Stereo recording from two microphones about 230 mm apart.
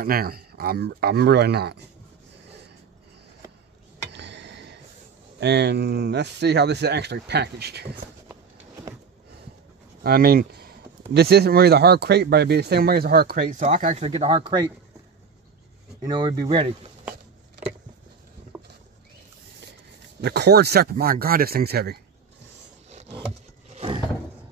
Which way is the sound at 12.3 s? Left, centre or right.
Right.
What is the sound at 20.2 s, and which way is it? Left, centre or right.
Speech, right.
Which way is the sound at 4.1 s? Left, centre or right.
Right.